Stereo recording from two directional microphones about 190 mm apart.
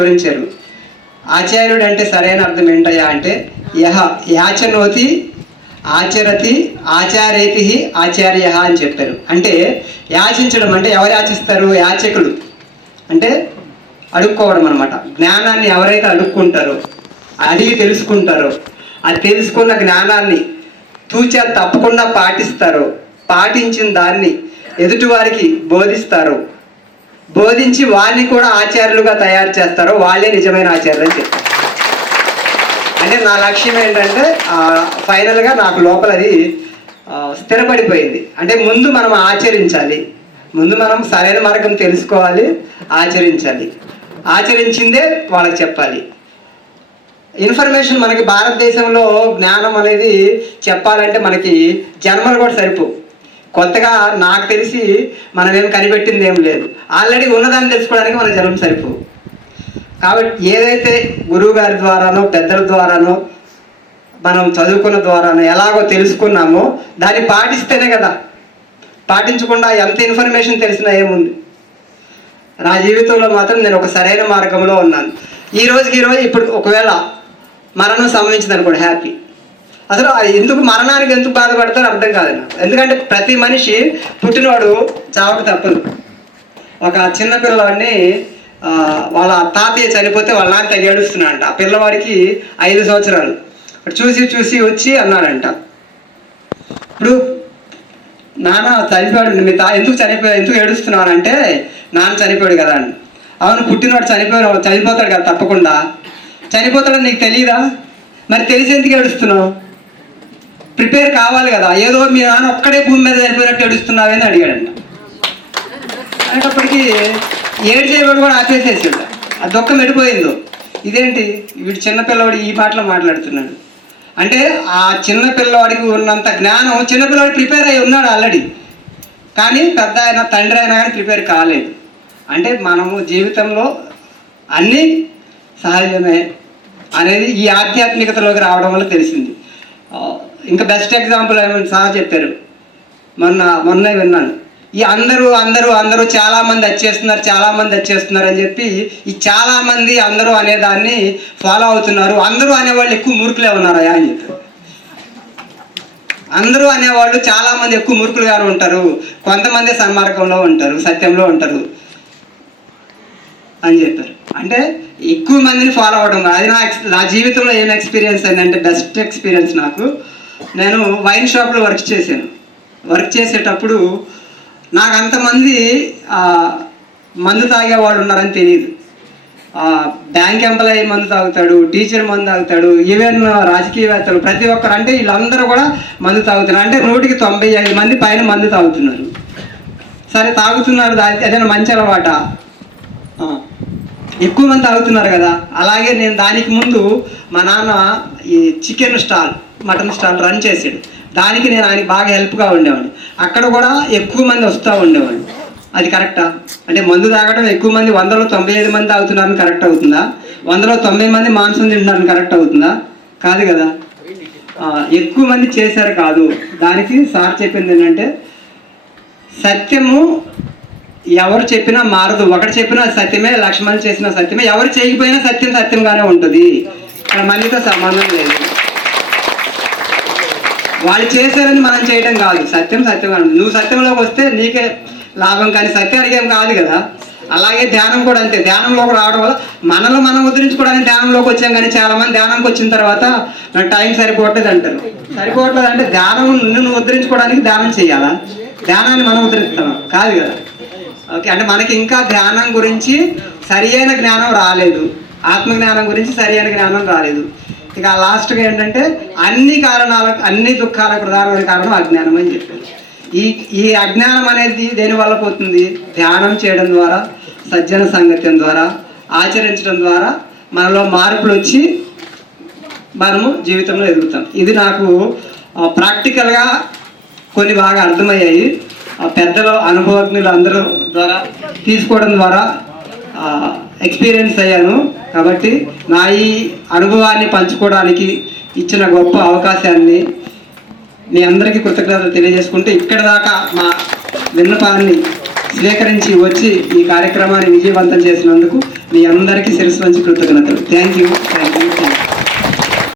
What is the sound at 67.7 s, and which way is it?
A man's voice, 15° left (ahead or behind).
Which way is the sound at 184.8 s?
20° left (ahead or behind).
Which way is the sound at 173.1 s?
20° left (ahead or behind).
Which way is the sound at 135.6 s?
20° left (ahead or behind).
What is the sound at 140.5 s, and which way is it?
A man's voice, 20° left (ahead or behind).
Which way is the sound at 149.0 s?
20° left (ahead or behind).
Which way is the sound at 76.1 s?
15° left (ahead or behind).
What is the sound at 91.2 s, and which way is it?
A man's voice, 40° left (ahead or behind).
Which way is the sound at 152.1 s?
25° left (ahead or behind).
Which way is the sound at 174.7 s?
20° left (ahead or behind).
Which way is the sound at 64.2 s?
20° left (ahead or behind).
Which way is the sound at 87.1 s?
30° left (ahead or behind).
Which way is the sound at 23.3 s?
20° left (ahead or behind).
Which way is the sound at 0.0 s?
20° left (ahead or behind).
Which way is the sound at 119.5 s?
25° left (ahead or behind).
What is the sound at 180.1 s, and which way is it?
Speech, 20° left (ahead or behind).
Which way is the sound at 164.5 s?
20° left (ahead or behind).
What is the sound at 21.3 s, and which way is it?
Speech, 20° left (ahead or behind).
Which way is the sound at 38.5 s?
20° left (ahead or behind).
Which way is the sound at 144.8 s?
25° left (ahead or behind).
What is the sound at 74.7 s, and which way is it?
A man's voice, 5° left (ahead or behind).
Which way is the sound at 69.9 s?
15° left (ahead or behind).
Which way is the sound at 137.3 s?
20° left (ahead or behind).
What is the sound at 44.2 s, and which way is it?
Speech, 20° left (ahead or behind).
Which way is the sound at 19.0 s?
10° left (ahead or behind).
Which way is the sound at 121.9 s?
20° left (ahead or behind).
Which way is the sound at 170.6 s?
20° left (ahead or behind).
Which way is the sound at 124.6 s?
25° left (ahead or behind).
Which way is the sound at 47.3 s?
20° left (ahead or behind).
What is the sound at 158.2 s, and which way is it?
A man's voice, 20° left (ahead or behind).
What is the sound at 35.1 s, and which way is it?
Speech, 15° left (ahead or behind).